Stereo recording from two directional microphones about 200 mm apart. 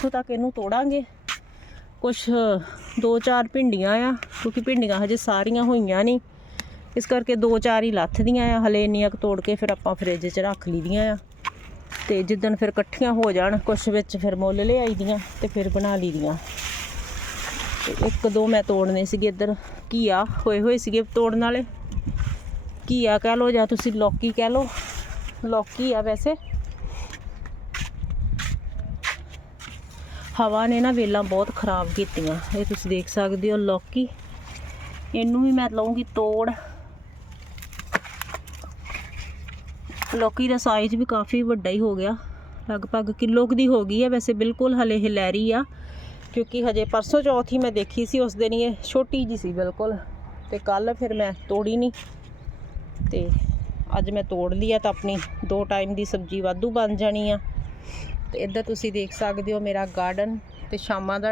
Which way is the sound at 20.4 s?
5° left (ahead or behind).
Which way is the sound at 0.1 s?
10° left (ahead or behind).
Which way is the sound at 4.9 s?
25° left (ahead or behind).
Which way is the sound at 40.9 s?
Centre (ahead or behind).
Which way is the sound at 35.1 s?
5° right (ahead or behind).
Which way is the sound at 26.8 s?
10° left (ahead or behind).